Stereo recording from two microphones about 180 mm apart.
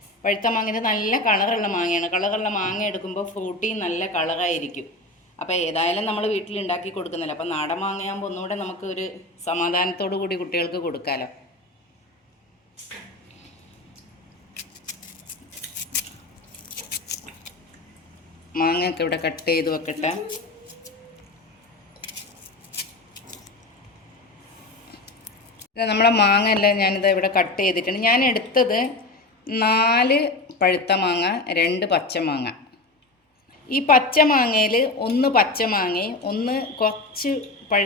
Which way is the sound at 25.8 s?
65° left (ahead or behind).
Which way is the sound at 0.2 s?
50° left (ahead or behind).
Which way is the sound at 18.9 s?
65° left (ahead or behind).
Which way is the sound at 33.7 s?
55° left (ahead or behind).